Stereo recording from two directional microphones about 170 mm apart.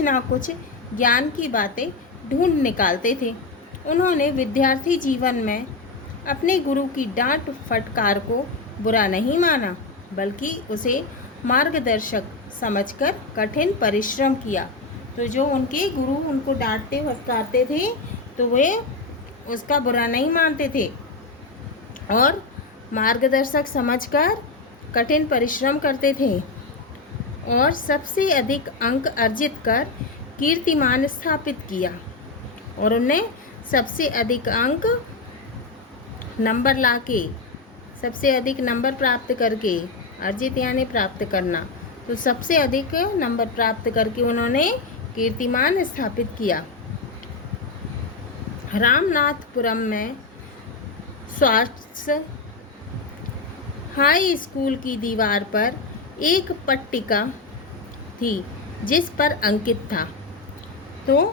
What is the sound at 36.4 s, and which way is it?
A woman's voice, 55° left (ahead or behind).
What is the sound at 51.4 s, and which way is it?
A woman's voice, 55° left (ahead or behind).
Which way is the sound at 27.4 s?
50° left (ahead or behind).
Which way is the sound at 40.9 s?
55° left (ahead or behind).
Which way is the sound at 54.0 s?
55° left (ahead or behind).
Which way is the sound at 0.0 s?
50° left (ahead or behind).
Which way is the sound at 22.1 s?
50° left (ahead or behind).